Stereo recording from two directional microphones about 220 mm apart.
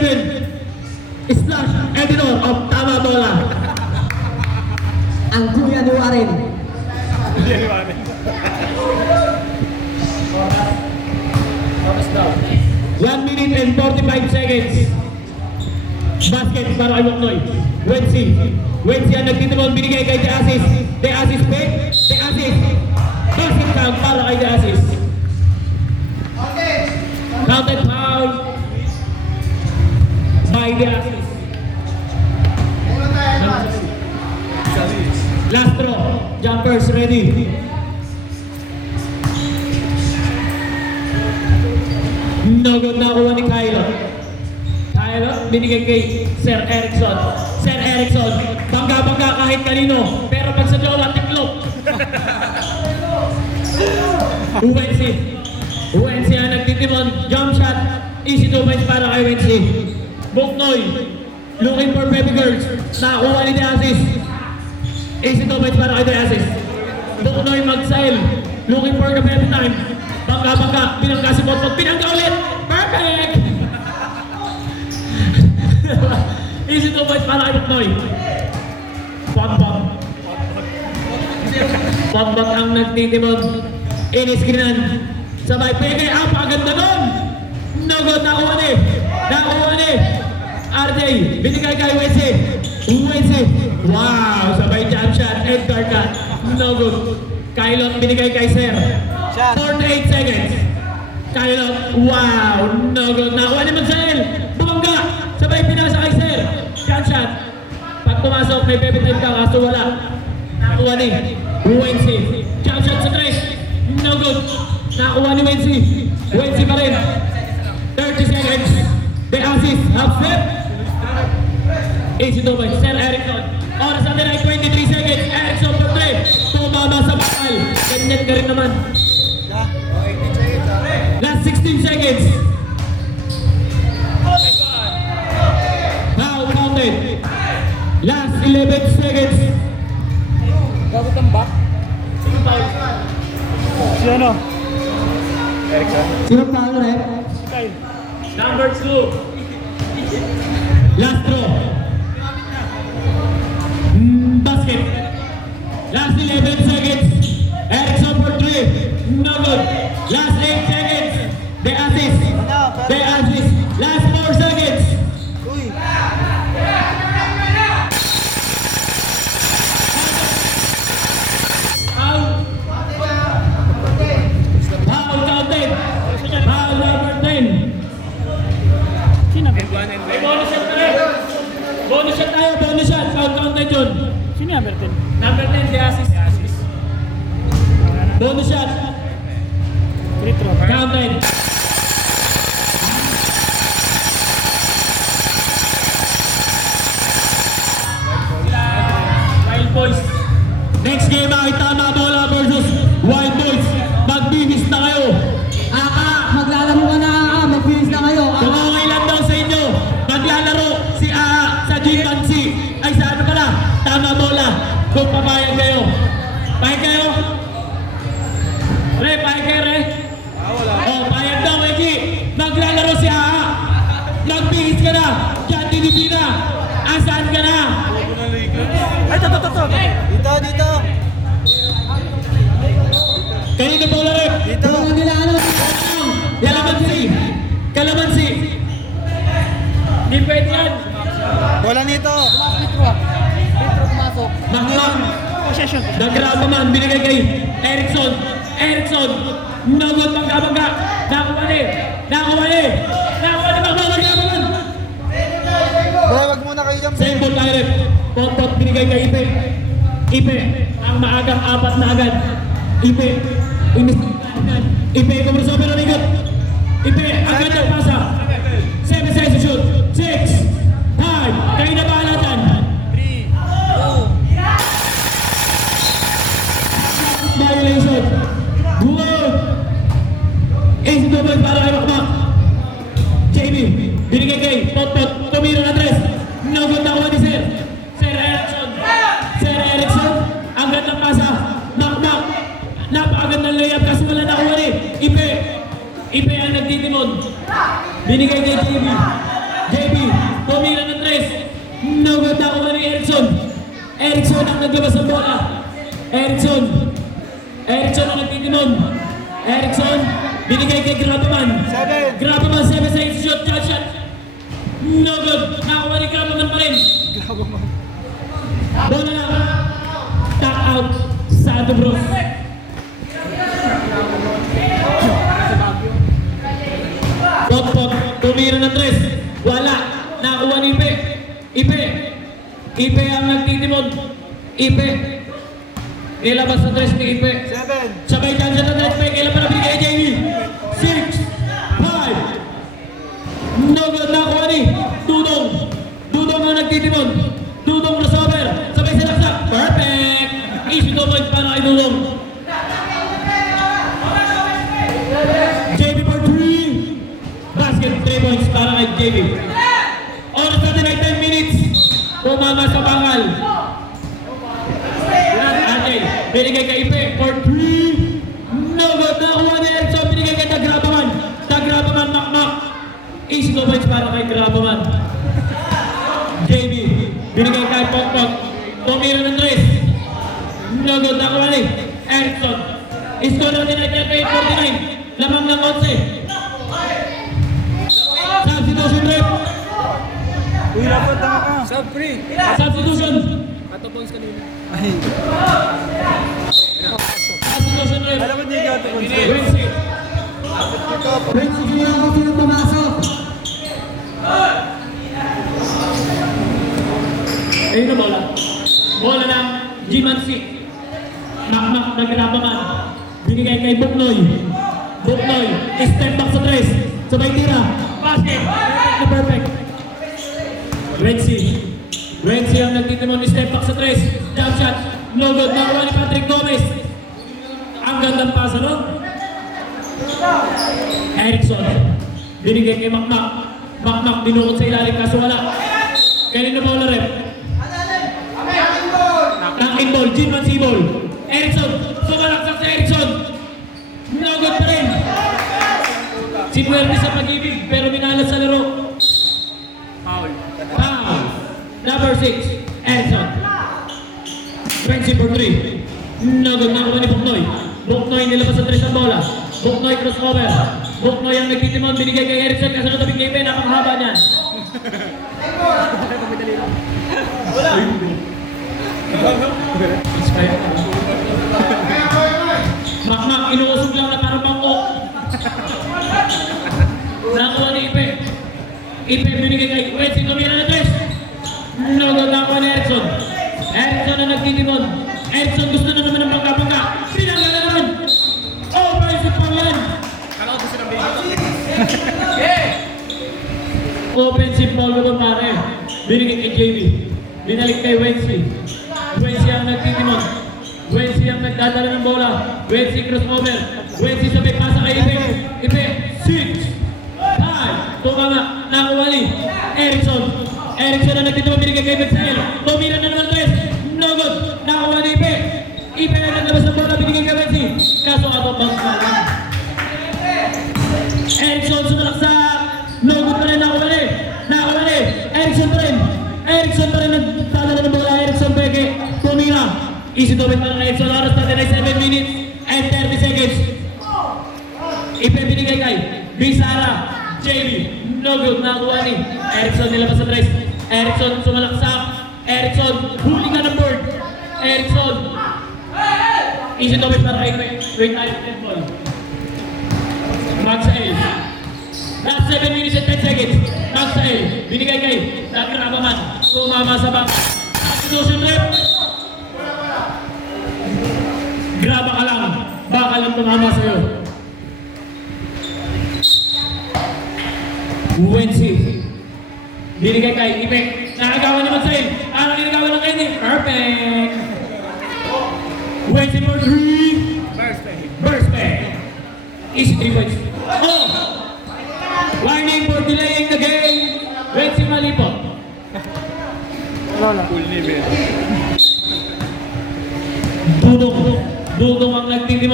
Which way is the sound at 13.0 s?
55° left (ahead or behind).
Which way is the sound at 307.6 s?
50° left (ahead or behind).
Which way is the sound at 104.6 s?
50° left (ahead or behind).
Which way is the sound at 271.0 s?
50° left (ahead or behind).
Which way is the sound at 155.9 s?
50° left (ahead or behind).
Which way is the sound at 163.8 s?
55° left (ahead or behind).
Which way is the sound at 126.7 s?
55° left (ahead or behind).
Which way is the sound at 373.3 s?
50° left (ahead or behind).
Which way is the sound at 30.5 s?
50° left (ahead or behind).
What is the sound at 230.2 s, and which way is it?
A man's voice, 30° right (ahead or behind).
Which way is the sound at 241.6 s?
35° right (ahead or behind).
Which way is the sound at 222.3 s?
50° left (ahead or behind).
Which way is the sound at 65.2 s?
50° left (ahead or behind).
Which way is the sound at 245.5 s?
35° left (ahead or behind).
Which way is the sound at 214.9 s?
50° left (ahead or behind).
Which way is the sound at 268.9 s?
50° left (ahead or behind).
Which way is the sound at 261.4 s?
55° left (ahead or behind).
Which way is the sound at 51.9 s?
45° right (ahead or behind).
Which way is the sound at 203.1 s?
50° left (ahead or behind).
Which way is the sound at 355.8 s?
55° left (ahead or behind).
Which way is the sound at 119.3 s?
50° left (ahead or behind).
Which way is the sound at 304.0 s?
50° left (ahead or behind).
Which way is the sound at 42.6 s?
50° left (ahead or behind).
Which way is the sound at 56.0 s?
55° left (ahead or behind).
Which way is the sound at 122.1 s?
55° left (ahead or behind).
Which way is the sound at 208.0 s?
55° left (ahead or behind).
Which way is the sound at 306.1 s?
50° left (ahead or behind).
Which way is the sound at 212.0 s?
50° left (ahead or behind).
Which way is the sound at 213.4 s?
50° left (ahead or behind).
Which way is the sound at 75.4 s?
55° left (ahead or behind).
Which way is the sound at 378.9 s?
55° left (ahead or behind).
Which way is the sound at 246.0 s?
50° left (ahead or behind).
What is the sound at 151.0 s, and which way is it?
Music, 50° left (ahead or behind).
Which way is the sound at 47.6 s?
55° left (ahead or behind).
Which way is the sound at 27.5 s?
50° left (ahead or behind).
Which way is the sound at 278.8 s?
55° left (ahead or behind).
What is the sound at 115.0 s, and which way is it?
A man's voice, 50° left (ahead or behind).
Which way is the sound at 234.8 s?
50° left (ahead or behind).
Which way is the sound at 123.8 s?
55° left (ahead or behind).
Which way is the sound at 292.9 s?
55° left (ahead or behind).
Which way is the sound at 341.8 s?
50° left (ahead or behind).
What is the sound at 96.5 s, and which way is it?
A man's voice, 50° left (ahead or behind).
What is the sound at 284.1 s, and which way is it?
Music, 50° left (ahead or behind).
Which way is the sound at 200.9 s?
50° left (ahead or behind).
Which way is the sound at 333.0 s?
50° left (ahead or behind).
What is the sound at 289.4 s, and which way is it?
Choir, 50° left (ahead or behind).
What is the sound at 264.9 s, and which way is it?
Speech, 50° left (ahead or behind).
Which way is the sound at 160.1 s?
50° left (ahead or behind).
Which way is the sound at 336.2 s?
50° left (ahead or behind).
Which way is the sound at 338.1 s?
50° left (ahead or behind).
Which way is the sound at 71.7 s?
50° left (ahead or behind).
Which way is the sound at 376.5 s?
50° left (ahead or behind).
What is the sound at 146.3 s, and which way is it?
Music, 50° left (ahead or behind).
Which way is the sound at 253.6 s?
50° left (ahead or behind).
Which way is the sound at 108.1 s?
50° left (ahead or behind).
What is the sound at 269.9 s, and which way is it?
Music, 50° left (ahead or behind).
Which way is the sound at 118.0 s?
50° left (ahead or behind).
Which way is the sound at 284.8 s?
55° left (ahead or behind).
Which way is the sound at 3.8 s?
55° right (ahead or behind).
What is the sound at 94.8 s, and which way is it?
Music, 50° left (ahead or behind).